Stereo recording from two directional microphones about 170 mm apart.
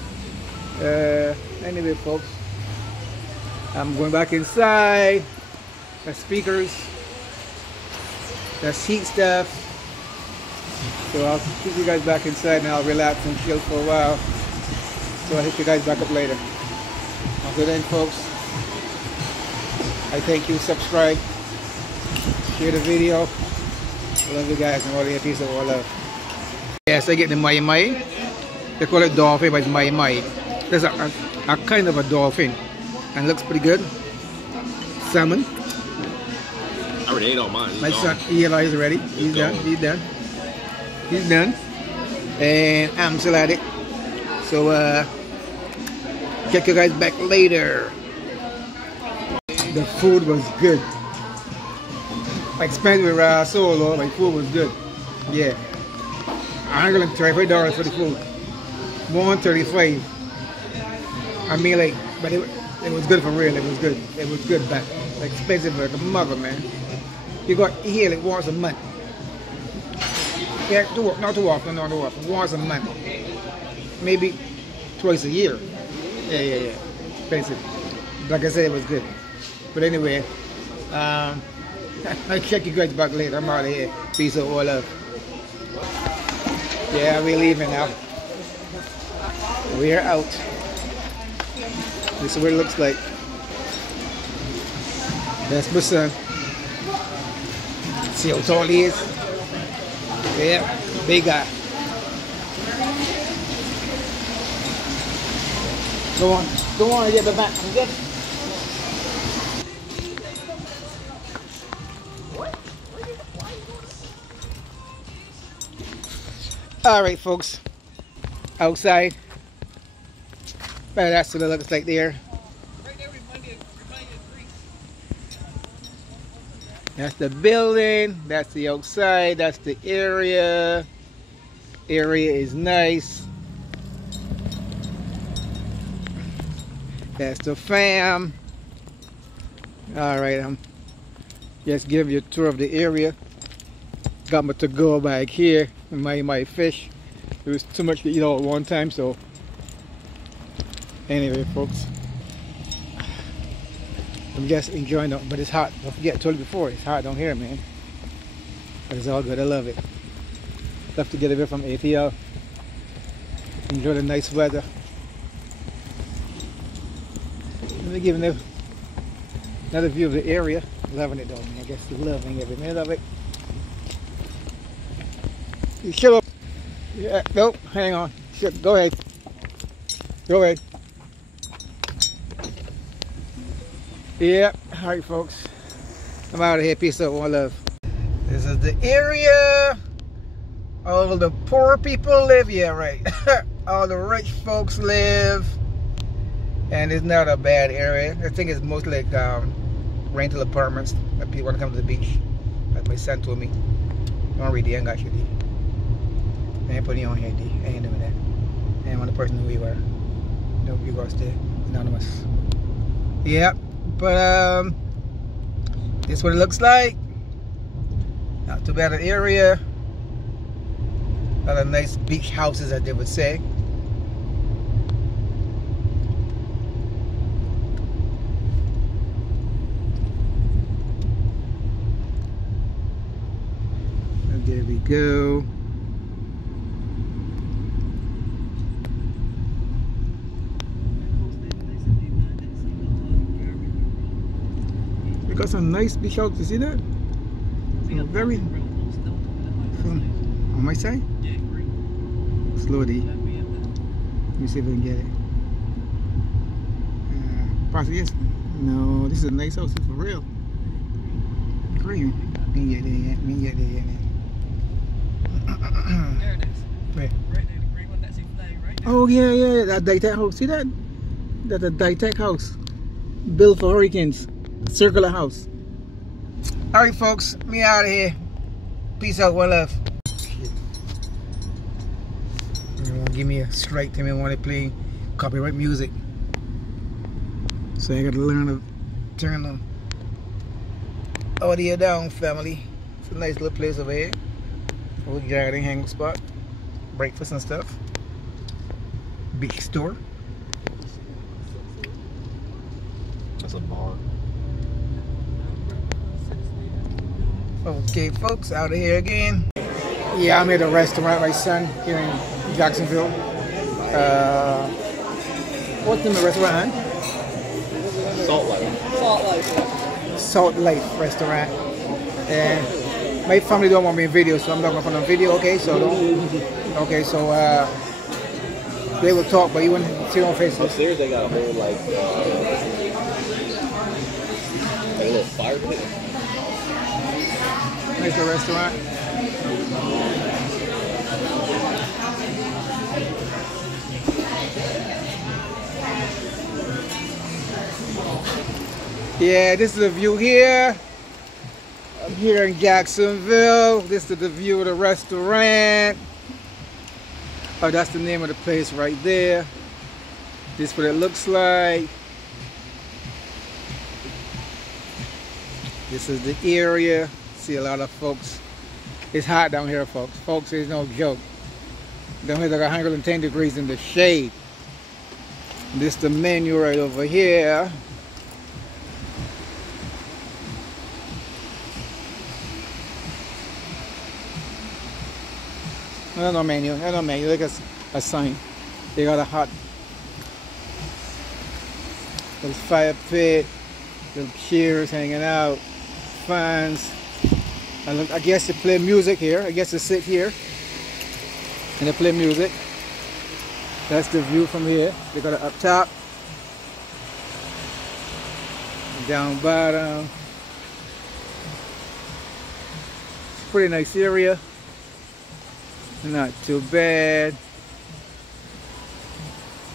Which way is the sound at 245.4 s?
15° right (ahead or behind).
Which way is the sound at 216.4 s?
20° right (ahead or behind).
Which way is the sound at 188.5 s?
5° right (ahead or behind).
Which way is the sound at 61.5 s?
10° right (ahead or behind).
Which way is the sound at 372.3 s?
5° right (ahead or behind).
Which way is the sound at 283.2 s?
10° right (ahead or behind).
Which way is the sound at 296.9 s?
10° right (ahead or behind).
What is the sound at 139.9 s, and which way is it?
Speech, 5° right (ahead or behind).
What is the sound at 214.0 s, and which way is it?
Speech, 30° right (ahead or behind).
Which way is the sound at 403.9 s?
10° right (ahead or behind).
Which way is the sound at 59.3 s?
15° right (ahead or behind).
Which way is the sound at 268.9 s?
20° right (ahead or behind).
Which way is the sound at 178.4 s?
25° right (ahead or behind).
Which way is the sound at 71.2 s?
10° right (ahead or behind).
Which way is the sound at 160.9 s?
15° right (ahead or behind).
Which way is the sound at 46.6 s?
5° left (ahead or behind).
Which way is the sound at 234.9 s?
15° right (ahead or behind).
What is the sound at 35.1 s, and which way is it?
A man's voice, centre (ahead or behind).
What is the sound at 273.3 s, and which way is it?
Speech, 30° right (ahead or behind).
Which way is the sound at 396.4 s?
5° right (ahead or behind).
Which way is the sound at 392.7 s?
Centre (ahead or behind).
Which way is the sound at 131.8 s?
Centre (ahead or behind).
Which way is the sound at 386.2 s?
5° left (ahead or behind).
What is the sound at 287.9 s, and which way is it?
Speech, 15° right (ahead or behind).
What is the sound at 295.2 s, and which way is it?
Speech, 10° left (ahead or behind).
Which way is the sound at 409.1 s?
Centre (ahead or behind).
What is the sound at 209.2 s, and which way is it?
Speech, 15° right (ahead or behind).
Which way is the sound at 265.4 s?
Centre (ahead or behind).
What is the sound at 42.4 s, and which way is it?
A man's voice, 5° right (ahead or behind).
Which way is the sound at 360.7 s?
Centre (ahead or behind).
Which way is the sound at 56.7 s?
15° right (ahead or behind).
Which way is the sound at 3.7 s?
10° right (ahead or behind).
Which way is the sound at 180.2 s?
40° right (ahead or behind).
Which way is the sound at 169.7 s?
5° right (ahead or behind).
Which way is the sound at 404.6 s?
25° right (ahead or behind).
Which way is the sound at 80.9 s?
5° left (ahead or behind).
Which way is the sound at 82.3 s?
10° right (ahead or behind).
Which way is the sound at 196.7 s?
Centre (ahead or behind).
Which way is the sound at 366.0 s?
Centre (ahead or behind).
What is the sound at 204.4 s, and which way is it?
Speech, centre (ahead or behind).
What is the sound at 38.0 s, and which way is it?
A man's voice, 5° right (ahead or behind).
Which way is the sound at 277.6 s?
15° right (ahead or behind).